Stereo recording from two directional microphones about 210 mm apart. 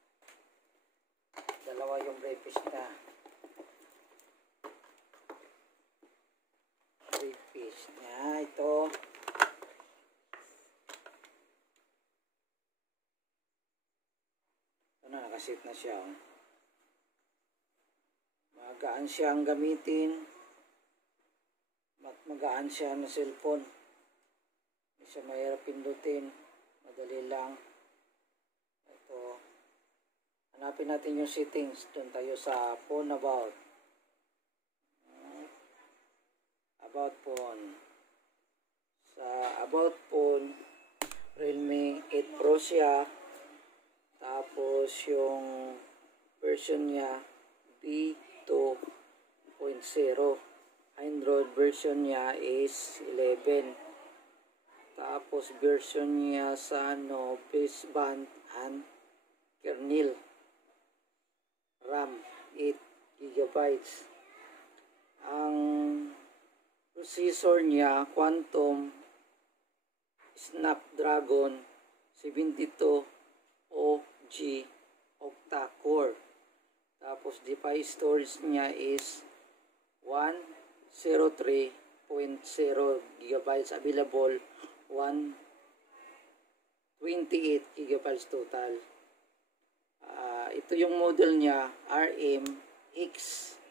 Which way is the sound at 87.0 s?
30° right (ahead or behind).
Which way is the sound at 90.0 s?
30° right (ahead or behind).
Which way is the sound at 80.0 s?
30° right (ahead or behind).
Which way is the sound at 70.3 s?
25° right (ahead or behind).